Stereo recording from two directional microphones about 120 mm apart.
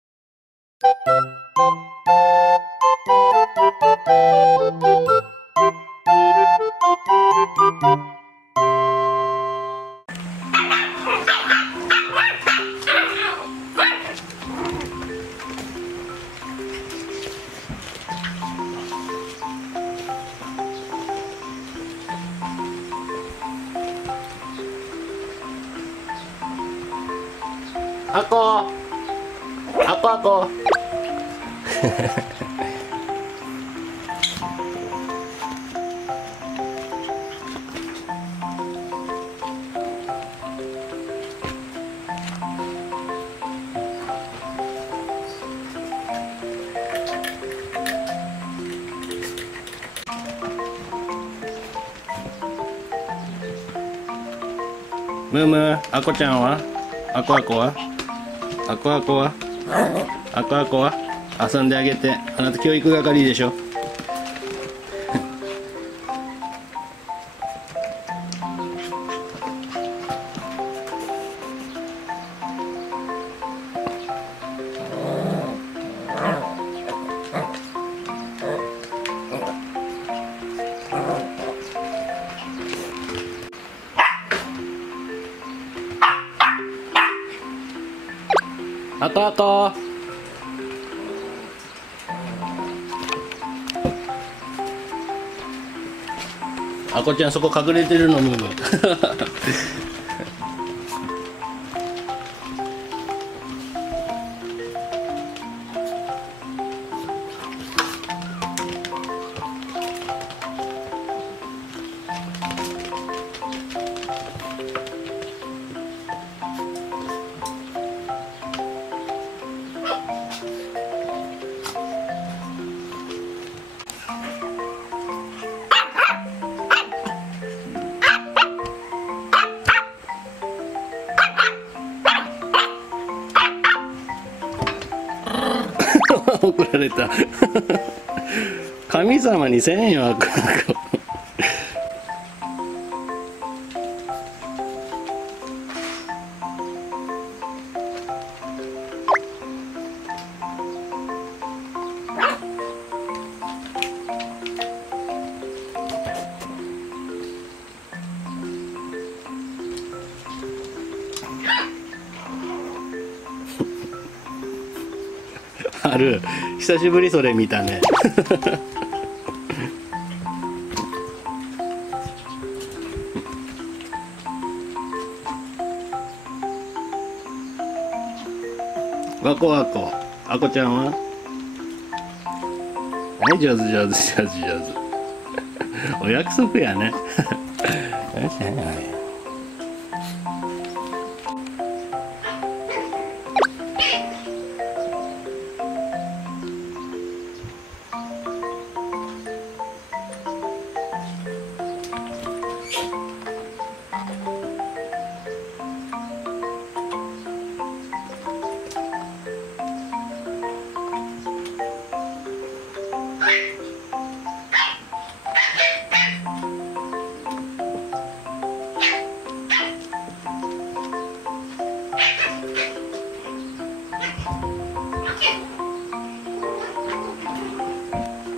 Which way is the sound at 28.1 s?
Centre (ahead or behind).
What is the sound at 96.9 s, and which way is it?
Speech, centre (ahead or behind).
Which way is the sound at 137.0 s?
15° right (ahead or behind).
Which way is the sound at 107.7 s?
5° right (ahead or behind).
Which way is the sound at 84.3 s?
10° right (ahead or behind).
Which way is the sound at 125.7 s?
Centre (ahead or behind).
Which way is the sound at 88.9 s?
15° right (ahead or behind).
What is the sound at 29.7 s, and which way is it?
Speech, centre (ahead or behind).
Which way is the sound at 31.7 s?
15° right (ahead or behind).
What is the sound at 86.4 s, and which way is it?
Music, centre (ahead or behind).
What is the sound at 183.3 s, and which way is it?
Speech, 15° right (ahead or behind).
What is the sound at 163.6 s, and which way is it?
Music, 5° left (ahead or behind).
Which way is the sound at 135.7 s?
10° right (ahead or behind).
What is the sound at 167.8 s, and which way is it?
Music, centre (ahead or behind).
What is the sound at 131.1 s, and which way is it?
Music, 5° right (ahead or behind).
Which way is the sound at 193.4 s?
Centre (ahead or behind).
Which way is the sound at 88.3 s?
Centre (ahead or behind).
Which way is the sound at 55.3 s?
5° left (ahead or behind).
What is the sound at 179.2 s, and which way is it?
Speech, centre (ahead or behind).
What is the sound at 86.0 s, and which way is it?
Dog, centre (ahead or behind).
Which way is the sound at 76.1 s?
10° left (ahead or behind).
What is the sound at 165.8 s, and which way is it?
Speech, centre (ahead or behind).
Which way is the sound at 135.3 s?
5° left (ahead or behind).